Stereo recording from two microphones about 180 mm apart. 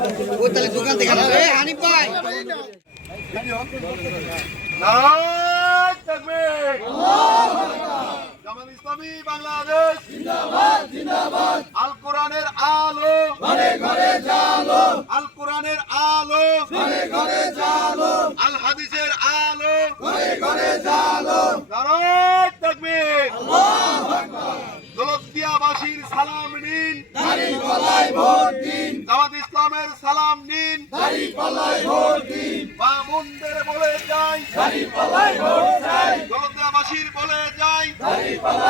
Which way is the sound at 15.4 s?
35° right (ahead or behind).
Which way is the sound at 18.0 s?
35° right (ahead or behind).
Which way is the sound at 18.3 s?
65° right (ahead or behind).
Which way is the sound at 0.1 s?
60° right (ahead or behind).